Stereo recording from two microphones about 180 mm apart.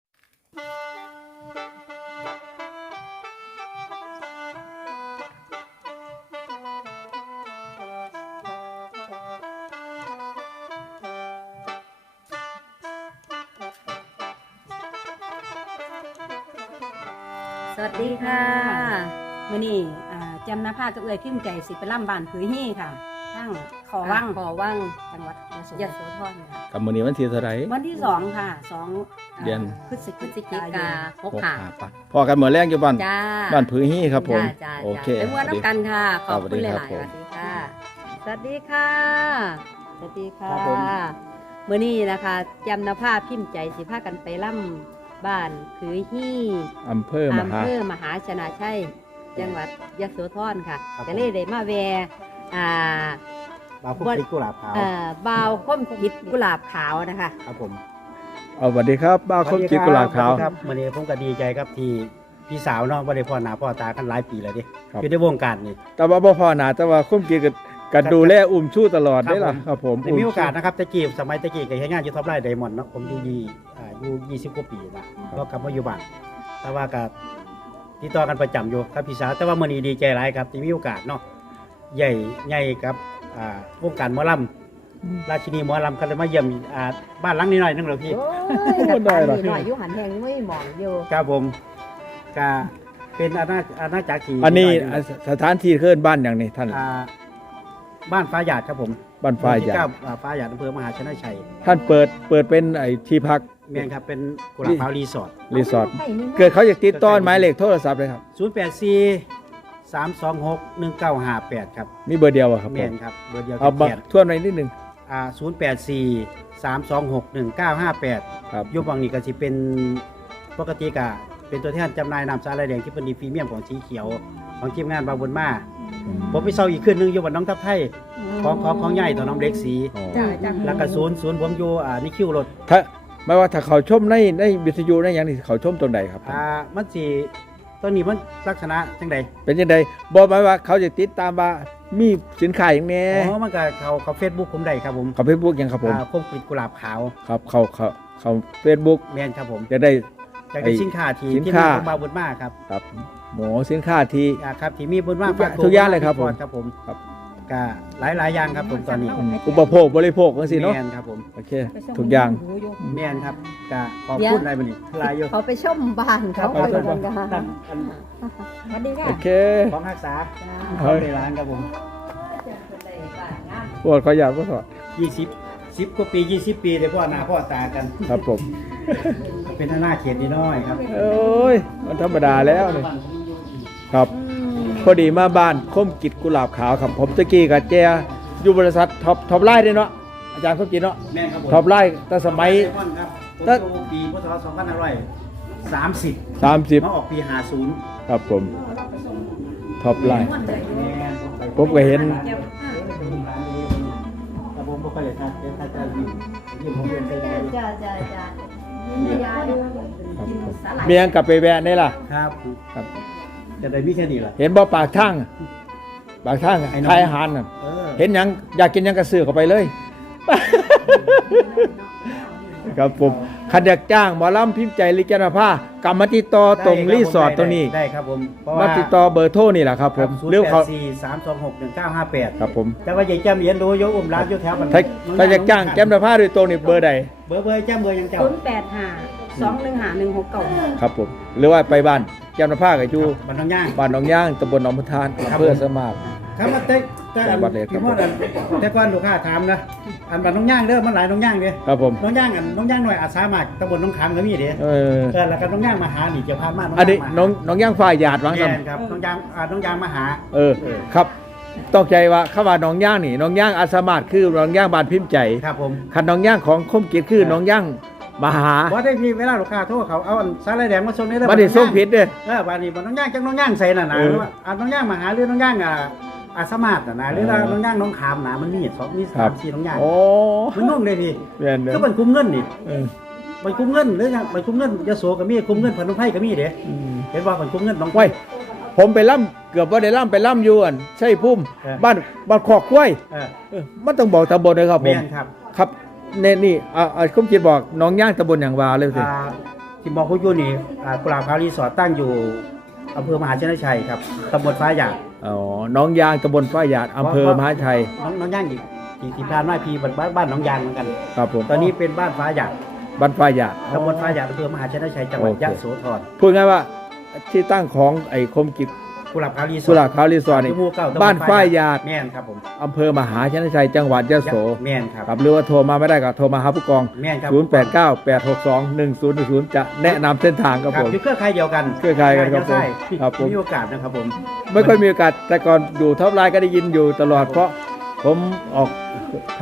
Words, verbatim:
สวัสดีค่ะมื้อนี้จำนาภากับเอื้อยพิมพ์ใจสิไปล่ำบ้านผือฮี่ค่ะทั้งขอว่างขอว่างจังหวัดยโสธรค่ะกับมื้อนี้วันที่เท่าไหร่วันที่สองค่ะสองเดือนพฤศจิกายนหกห้าพอกันเหมือนแรงอยู่บ้านบ้านผือฮี่ครับผมโอเคไปม่วนน้ำกันค่ะขอบคุณหลายๆสวัสดีค่ะสวัสดีค่ะสวัสดีค่ะมื้อนี้นะคะจำนาภาพิมพ์ใจสิพากันไปล่ำบ้านผือฮี่อำเภออำเภอมหาชนะชัยจังหวัดยโสธรค่ะก็เลยได้มาแวะอ่าบ่าวคมจิตกุหลาบขาวเอ่อบ่าวคมจิตกุหลาบขาวนะคะครับผมเอาสวัสดีครับบ่าวคมจิตกุหลาบขาวครับวันนี้ผมก็ดีใจครับที่พี่สาวเนาะบ่ได้พ่อหน้าพ่อตากันหลายปีแล้วดิอยู่ในวงการนี่แต่ว่าบ่พ่อหน้าแต่ว่าคมจิตกันดูแลอุ้มชู้ตลอดได้ล่ะครับผมมีโอกาสนะครับตะกี้สมัยตะกี้ก็เฮ็ดงานอยู่ท็อปไลน์ไดมอนด์เนาะผมอยู่ยี่อ่าอยู่ยี่สิบกว่าปีนะก็กลับมาอยู่บ้านแต่ว่าก็ติดต่อกันประจำอยู่ครับพี่สาวแต่ว่ามื้อนี้ดีใจหลายครับที่มีโอกาสเนาะใหญ่ใหญ่กับอ่าวงการหมอลำราชินีหมอลำก็เลยมาเยี่ยมอ่าบ้านหลังนี้หน่อยนึงเหรอพี่ได้หน่อยหน่อยอยู่หันแหงไม่มองอยู่ครับผมก็เป็นอาณาอาณาจักรที่อันนี้สถานที่เคลื่อนบ้านอย่างนี้ท่านบ้านฟ้าหยาดครับผมบ้านฟ้าหยาดฟ้าหยาดอำเภอมหาชนะชัยท่านเปิดเปิดเป็นไอ้ที่พักแม่นครับเป็นกุหลาบขาวรีสอร์ทรีสอร์ทเกิดเขาอยากติดต่อหมายเลขโทรศัพท์เลยครับศูนย์ แปด สี่ สาม สอง หก หนึ่ง เก้า ห้า แปดครับมีเบอร์เดียวครับแม่นครับเบอร์เดียวเอาบัตรทวนหน่อยนิดนึงอ่าศูนย์ แปด สี่ สาม สอง หก หนึ่ง เก้า ห้า แปดครับยุควังนี้ก็สิเป็นปกติก็เป็นตัวแทนจำหน่ายน้ำสาลายแดงที่เป็นดีพรีเมียมของสีเขียวของทีมงานบางบุญมาผมไปเซาอีกขึ้นนึงอยู่บ้านน้องทับไทยของของของใหญ่ต่อน้องเล็กสีแล้วก็ศูนย์ศูนย์ผมอยู่อ่านี่คิวรถถ้าไม่ว่าถ้าเขาชมในในวิทยุในอย่างนี้เขาชมตรงไหนครับอ่ามันสีต้นนี้มันลักษณะจังใดเป็นจังใดบอกหมายว่าเขาจะติดตามว่ามีสินค้าอย่างนี้อ๋อมันก็เขาเขาเฟซบุ๊กผมได้ครับผมเขาเฟซบุ๊กยังครับผมคมจิตกุหลาบขาวครับเขาเขาเขาเฟซบุ๊กแมนครับผมจะได้จะได้สินค้าที่ที่มีของบางบุญมากครับครับหมูสินค้าที่ครับที่มีบุญมากทุกอย่างเลยครับผมครับผมครับก็หลายหลายอย่างครับผมตอนนี้อุปโภคบริโภคกันสิเนาะแม่นครับผมโอเคทุกอย่างแม่นครับก็ขอบคุณอะไรบ้างนี่ลายอยู่เขาไปชมบ้านเขาไปชมกันค่ะสวัสดีค่ะโอเคของรักษาเขาในร้านครับผม พ่อขออยากพ่อยี่สิบสิบกว่าปียี่สิบปีแต่พ่อหน้าพ่อตากันครับผมเป็นหน้าเขียนนิดน้อยครับโอ้ยมันธรรมดาแล้วเลยครับพอดีมาบ้านคมกิจกุหลาบขาวครับผมตะกี้กับแจอยู่บริษัทท็อปท็อปไลน์ด้วยเนาะอาจารย์คมกิจเนาะท็อปไลน์ตั้งสมัยตั้งปีพศสองพันห้าร้อยสามสิบสามสิบมาออกปีห้าศูนย์ครับผมท็อปไลน์ผมก็เห็นผมก็เลยทักทักจะยิ้มผมเป็นไปได้จ้าจ้าจ้าเมียงกับไปแวะนี่ล่ะครับครับจะได้มีแค่นี้ล่ะเห็นบ่ปากทางปากทางขายอาหารน่ะเห็นยังอยากกินยังกระซื้อเข้าไปเลยครับผมขันอยากจ้างหมอลำพิมพ์ใจลิแกนภากรรมติดต่อตรงรีสอร์ทตรงนี้ได้ครับผมมาติดต่อเบอร์โทรนี่แหละครับผมเรื่องเขาสี่สามสองหกหนึ่งเก้าห้าแปดครับผมแต่ว่าอยากจ้างเรียนรู้ยกอุ้มร้านยกแถวมันถ้าอยากจ้างแก้มนภาโดยตรงนี่เบอร์ใดเบอร์เบอร์จ้างเบอร์ยังเจ้าศูนย์แปดห้าสองหนึ่งห้าหนึ่งหกเก้าครับผมหรือว่าไปบ้านแก้มนภากับจูบ้านหนองย่างบ้านหนองย่างตำบลหนองพุทานอำเภอสมารครับมาเต้แต่พี่พ่อแต่ก่อนลูกค้าถามนะอันบ้านน้องย่างเด้อมันหลายน้องย่างเด้อครับผมน้องย่างอันน้องย่างหน่อยอาสามาตำบลน้องขามก็มีเด้อเออแล้วก็น้องย่างมาหานี่จะพามาอันนี้น้องน้องย่างฝ่ายหยาดวังซ้ำครับน้องย่างน้องย่างมาหาเออครับต้องใจว่าข้าว่าน้องย่างนี่น้องย่างอาสามาคือน้องย่างบ้านพิมพ์ใจครับผมขันน้องย่างของคมเกียรติคือน้องย่างมาหาว่าได้พี่เวลาลูกค้าโทรเขาเอาสาลายแดงมาส่งได้เลยบ้านนี้ส่งผิดเด้อเออบ้านนี้บ้านน้องย่างจังน้องย่างใส่น่ะนะอันน้องย่างมาหาหรือน้องย่างอ่ะอาสมาร์ทนะหรือว่าน้องย่างน้องขามนะมันมีสองมีสามสี่น้องย่างมันนุ่งเลยพี่ก็เป็นคุ้มเงินนี่เป็นคุ้มเงินหรือยังเป็นคุ้มเงินยโสก็มีคุ้มเงินพนมไพรก็มีเด้เห็นว่าเป็นคุ้มเงินน้องไว้ผมไปล่ำเกือบว่าได้ล่ำไปล่ำยวนใช่พุ่มบ้านบ้านขอกกล้วยมันต้องบอกตำบลเลยครับผมครับเนี่ยนี่อ่าคุ้มคิดบอกน้องย่างตำบลอย่างวาเลยสิที่บอกคุณยูนี่กุหลาบขาวรีสอร์ทตั้งอยู่อำเภอมหาชนชัยครับตำบลฟ้าหยาดอ๋อน้องยางตำบลฟ้าหยาดอำเภอมหาชัยน้องน้องย่างอีกอีกที่ผ่านมาพีบ้านบ้านน้องยางเหมือนกันครับผมตอนนี้เป็นบ้านฟ้าหยาดบ้านฟ้าหยาดตำบลฟ้าหยาดอำเภอมหาชนชัยจังหวัดยะโสธรพูดง่ายว่าที่ตั้งของไอ้คมกิจกุหลาบขาวรีสอร์ทกุหลาบขาวรีสอร์ทนี่บ้านฟ้าหยาดแม่นครับผมอำเภอมหาชนชัยจังหวัดยะโสแม่นครับครับหรือว่าโทรมาไม่ได้ก็โทรมาหาผู้กองศูนย์แปดเก้าแปดหกสองหนึ่งศูนย์หนึ่งศูนย์จะแนะนำเส้นทางครับผมเครือข่ายเดียวกันเครือข่ายกันครับผมครับผมมีโอกาสนะครับผมไม่ค่อยมีโอกาสแต่ก่อนอยู่ท็อปไลน์ก็ได้ยินอยู่ตลอดเพราะผมออก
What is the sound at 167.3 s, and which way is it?
Speech, 5° right (ahead or behind).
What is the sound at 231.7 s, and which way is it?
Speech, 10° left (ahead or behind).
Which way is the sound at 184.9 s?
5° right (ahead or behind).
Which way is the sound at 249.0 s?
60° left (ahead or behind).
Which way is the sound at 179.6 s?
75° left (ahead or behind).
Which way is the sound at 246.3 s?
45° left (ahead or behind).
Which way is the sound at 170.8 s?
5° right (ahead or behind).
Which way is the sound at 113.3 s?
Centre (ahead or behind).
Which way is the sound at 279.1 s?
Centre (ahead or behind).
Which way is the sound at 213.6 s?
65° left (ahead or behind).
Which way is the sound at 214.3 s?
Centre (ahead or behind).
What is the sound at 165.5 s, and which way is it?
A woman's voice, 20° left (ahead or behind).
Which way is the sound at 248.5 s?
55° left (ahead or behind).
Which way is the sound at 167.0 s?
15° left (ahead or behind).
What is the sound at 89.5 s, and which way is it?
Speech, 20° left (ahead or behind).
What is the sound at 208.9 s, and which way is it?
Speech, centre (ahead or behind).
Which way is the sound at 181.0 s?
5° right (ahead or behind).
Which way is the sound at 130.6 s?
10° right (ahead or behind).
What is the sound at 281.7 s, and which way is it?
A woman's voice, 10° left (ahead or behind).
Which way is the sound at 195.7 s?
80° left.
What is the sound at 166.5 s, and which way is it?
Speech, 10° right (ahead or behind).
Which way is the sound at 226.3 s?
5° right (ahead or behind).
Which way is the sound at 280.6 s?
10° left (ahead or behind).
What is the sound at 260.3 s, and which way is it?
Speech, 5° right (ahead or behind).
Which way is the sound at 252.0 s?
45° left (ahead or behind).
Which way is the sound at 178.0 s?
Centre (ahead or behind).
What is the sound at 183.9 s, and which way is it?
Music, centre (ahead or behind).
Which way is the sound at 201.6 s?
Centre (ahead or behind).